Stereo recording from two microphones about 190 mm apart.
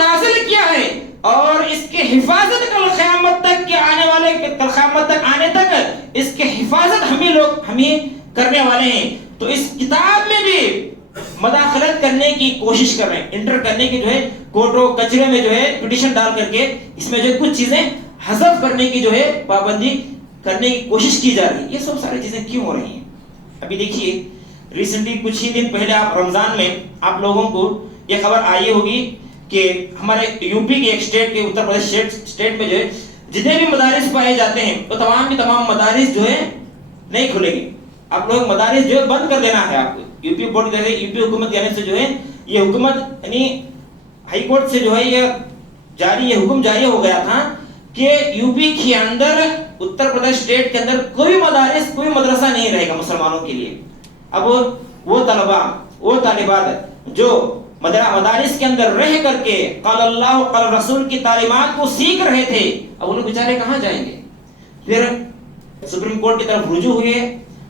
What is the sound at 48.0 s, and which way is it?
Speech, 35° left (ahead or behind).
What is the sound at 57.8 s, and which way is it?
Speech, 35° left (ahead or behind).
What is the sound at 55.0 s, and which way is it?
Speech, 35° left (ahead or behind).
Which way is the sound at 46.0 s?
35° left (ahead or behind).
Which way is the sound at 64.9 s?
35° left (ahead or behind).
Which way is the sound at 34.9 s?
35° left (ahead or behind).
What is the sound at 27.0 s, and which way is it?
A man's voice, 35° left (ahead or behind).